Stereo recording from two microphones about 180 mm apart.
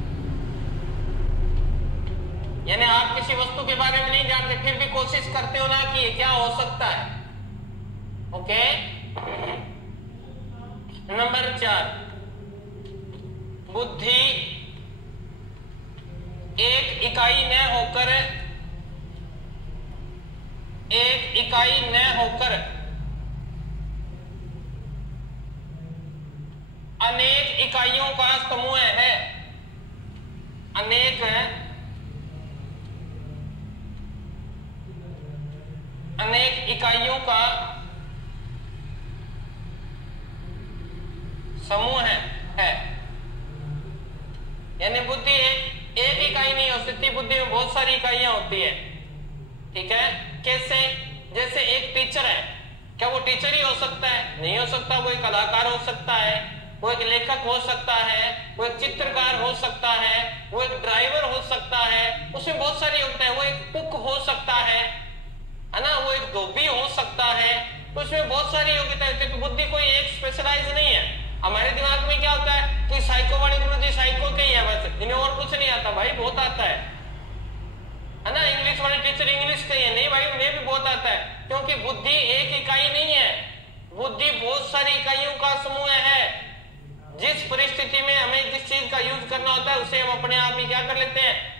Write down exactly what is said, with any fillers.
यानी आप किसी वस्तु के बारे में नहीं जानते, फिर भी कोशिश करते हो ना कि क्या हो सकता है। ओके, नंबर चार, बुद्धि एक इकाई न होकर एक इकाई न होकर अनेक इकाइयों का समूह है। अनेक अनेक इकाइयों का समूह है, है। यानी बुद्धि एक, एक इकाई नहीं हो सकती, बुद्धि में बहुत सारी इकाइयां होती है। ठीक है, कैसे? जैसे एक टीचर है, क्या वो टीचर ही हो सकता है? नहीं हो सकता। वो एक कलाकार हो सकता है, वो एक लेखक हो सकता है, वो एक चित्रकार हो सकता है, वो एक ड्राइवर हो सकता है, उसमें बहुत सारी होता है। वो एक कुक हो सकता है, है ना, वो एक धोबी हो सकता है, तो उसमें बहुत सारी योग्यता होती है। तो बुद्धि कोई एक स्पेशलाइज नहीं है। हमारे दिमाग में क्या होता है कि साइको वाले गुरुजी साइको के ही है, बस इन्हें और कुछ नहीं आता। भाई बहुत आता है, है ना। इंग्लिश वाले टीचर इंग्लिश के है, नहीं भाई उन्हें भी बहुत आता है, क्योंकि बुद्धि एक इकाई नहीं है, बुद्धि बहुत सारी इकाइयों का समूह है। जिस परिस्थिति में हमें जिस चीज का यूज करना होता है उसे हम अपने आप ही क्या कर लेते हैं,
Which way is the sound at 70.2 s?
30° right (ahead or behind).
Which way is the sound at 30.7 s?
30° right (ahead or behind).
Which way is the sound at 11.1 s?
30° right (ahead or behind).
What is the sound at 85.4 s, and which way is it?
A woman's voice, 35° right (ahead or behind).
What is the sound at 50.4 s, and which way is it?
A man's voice, 35° right (ahead or behind).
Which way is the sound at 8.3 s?
30° right (ahead or behind).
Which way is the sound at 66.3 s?
25° right (ahead or behind).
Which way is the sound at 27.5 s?
30° right (ahead or behind).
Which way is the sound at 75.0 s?
30° right (ahead or behind).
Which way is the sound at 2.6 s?
30° right (ahead or behind).